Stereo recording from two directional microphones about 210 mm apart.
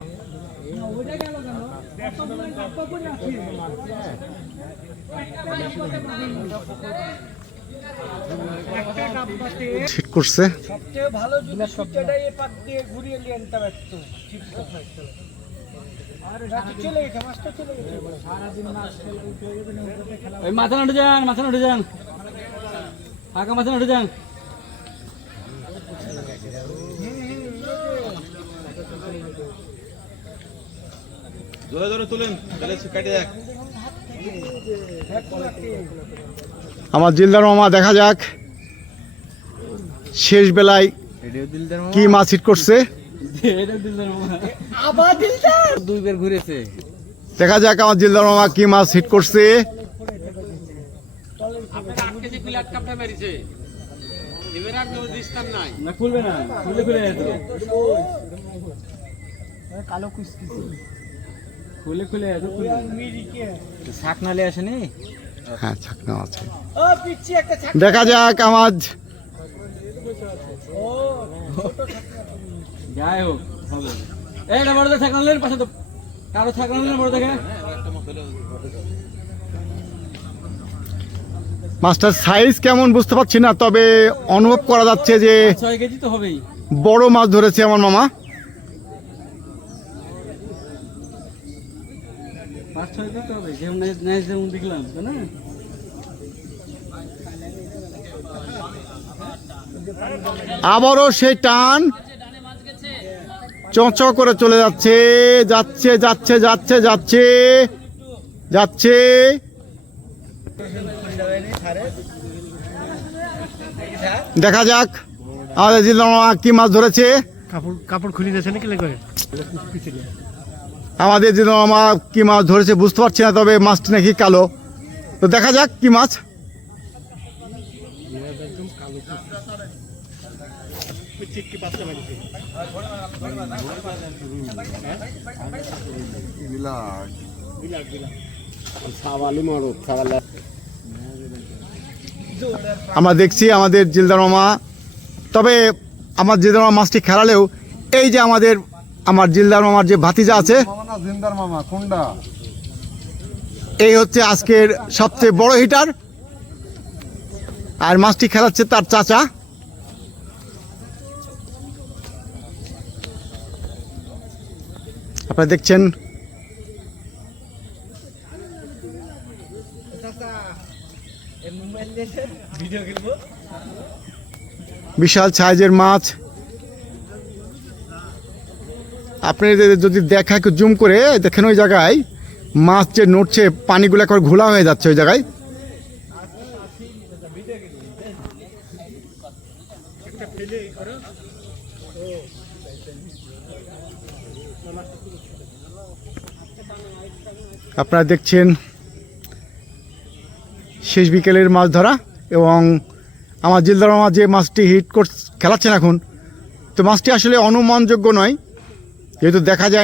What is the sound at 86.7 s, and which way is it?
Speech, 5° right (ahead or behind).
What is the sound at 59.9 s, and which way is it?
Speech, 35° right (ahead or behind).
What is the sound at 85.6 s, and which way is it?
A man's voice, 65° left (ahead or behind).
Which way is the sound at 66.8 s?
55° left (ahead or behind).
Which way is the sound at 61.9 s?
60° left (ahead or behind).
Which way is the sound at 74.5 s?
60° left (ahead or behind).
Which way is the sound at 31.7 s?
50° right (ahead or behind).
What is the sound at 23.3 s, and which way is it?
A man's voice, 60° left (ahead or behind).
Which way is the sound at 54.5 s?
55° right (ahead or behind).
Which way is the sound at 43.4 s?
60° left (ahead or behind).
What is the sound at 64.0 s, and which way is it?
Speech, 45° left (ahead or behind).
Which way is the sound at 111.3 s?
50° right (ahead or behind).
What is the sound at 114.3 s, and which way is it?
A man's voice, centre (ahead or behind).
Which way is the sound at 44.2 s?
50° left (ahead or behind).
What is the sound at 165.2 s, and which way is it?
A man's voice, centre (ahead or behind).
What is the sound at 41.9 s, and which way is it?
A man's voice, centre (ahead or behind).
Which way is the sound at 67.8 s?
5° right (ahead or behind).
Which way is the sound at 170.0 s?
50° right (ahead or behind).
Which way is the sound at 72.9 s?
60° left (ahead or behind).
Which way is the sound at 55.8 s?
60° left (ahead or behind).